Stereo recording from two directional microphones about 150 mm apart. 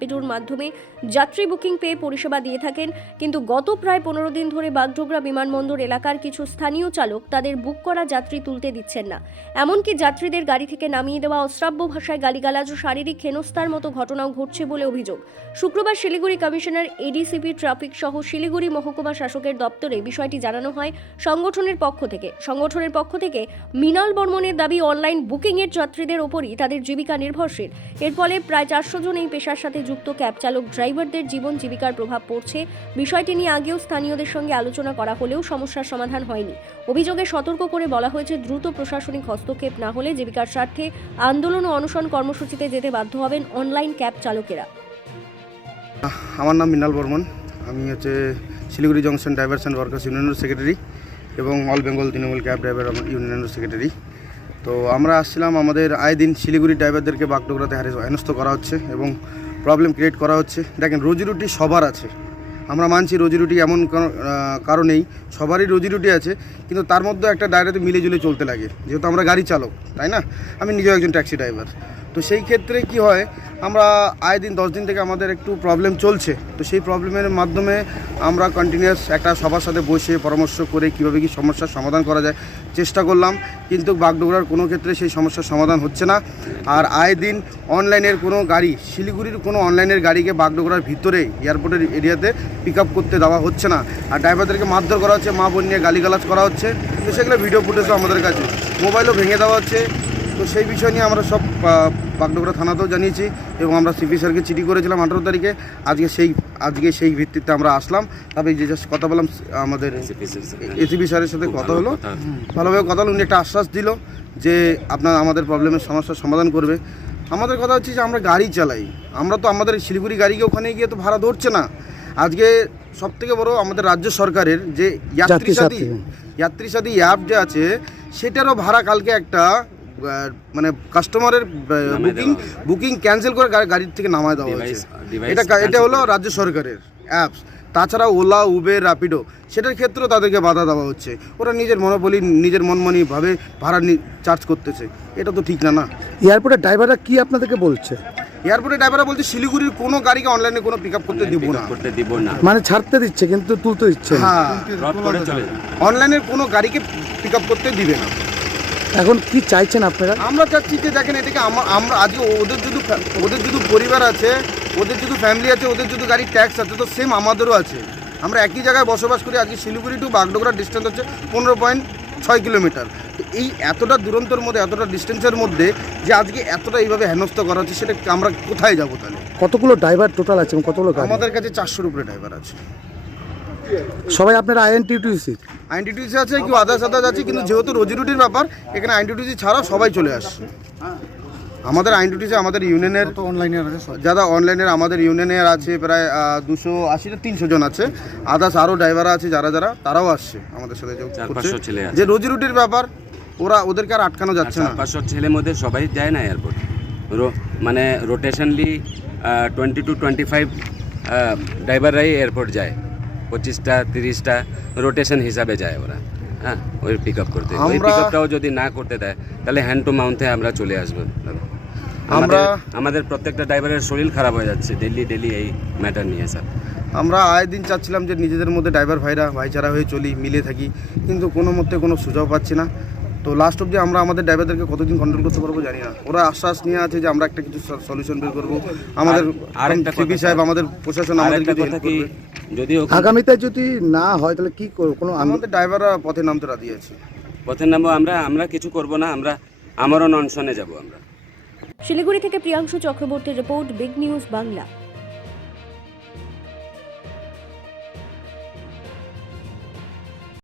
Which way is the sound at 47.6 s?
Centre (ahead or behind).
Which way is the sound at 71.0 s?
5° right (ahead or behind).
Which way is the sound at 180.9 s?
5° right (ahead or behind).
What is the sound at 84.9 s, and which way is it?
Speech, 20° left (ahead or behind).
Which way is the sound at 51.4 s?
5° right (ahead or behind).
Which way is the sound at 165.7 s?
Centre (ahead or behind).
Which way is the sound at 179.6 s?
25° right (ahead or behind).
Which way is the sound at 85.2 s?
Centre (ahead or behind).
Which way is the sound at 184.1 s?
25° right (ahead or behind).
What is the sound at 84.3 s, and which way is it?
A man's voice, centre (ahead or behind).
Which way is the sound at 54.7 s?
Centre (ahead or behind).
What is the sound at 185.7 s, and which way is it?
Speech, 5° right (ahead or behind).